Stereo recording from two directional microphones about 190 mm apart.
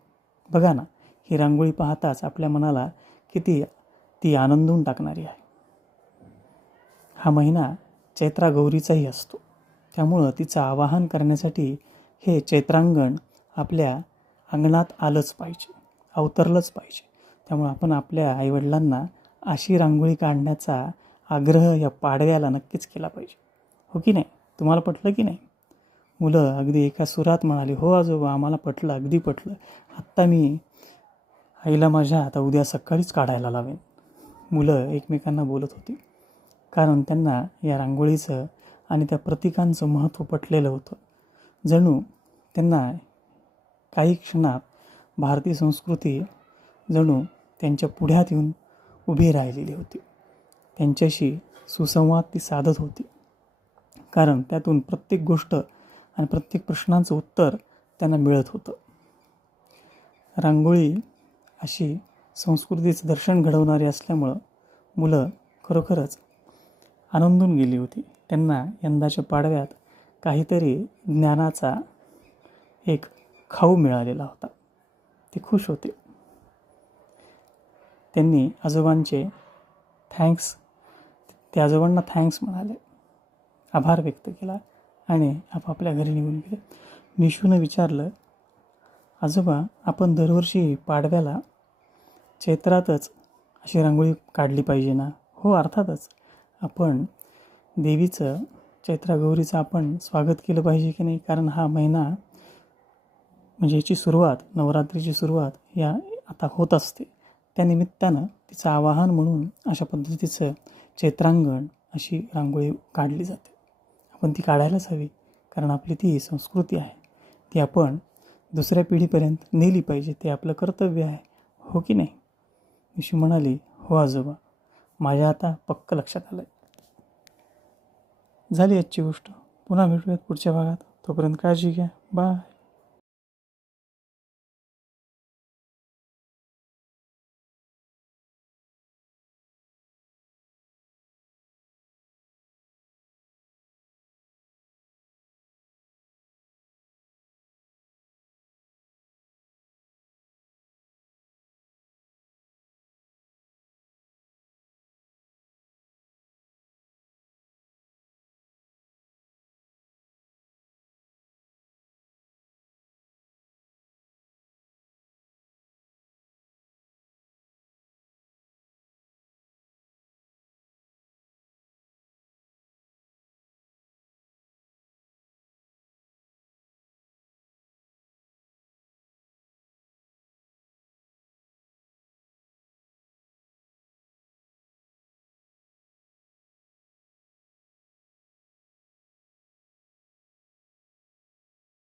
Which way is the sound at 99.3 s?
40° left (ahead or behind).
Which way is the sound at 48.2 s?
20° left (ahead or behind).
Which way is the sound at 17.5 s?
40° left (ahead or behind).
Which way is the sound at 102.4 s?
40° left (ahead or behind).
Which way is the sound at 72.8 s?
10° left (ahead or behind).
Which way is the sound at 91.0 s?
15° left (ahead or behind).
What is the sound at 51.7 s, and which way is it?
Speech, 40° left (ahead or behind).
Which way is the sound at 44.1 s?
40° left (ahead or behind).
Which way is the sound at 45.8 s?
40° left (ahead or behind).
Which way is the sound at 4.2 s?
15° left (ahead or behind).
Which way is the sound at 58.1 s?
45° left (ahead or behind).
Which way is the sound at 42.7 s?
15° left (ahead or behind).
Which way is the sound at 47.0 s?
20° left (ahead or behind).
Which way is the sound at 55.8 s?
40° left (ahead or behind).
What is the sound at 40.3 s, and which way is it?
Speech, 35° left (ahead or behind).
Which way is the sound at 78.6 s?
15° left (ahead or behind).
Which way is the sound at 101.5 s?
40° left (ahead or behind).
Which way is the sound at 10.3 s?
40° left (ahead or behind).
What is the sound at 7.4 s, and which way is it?
Speech, 15° left (ahead or behind).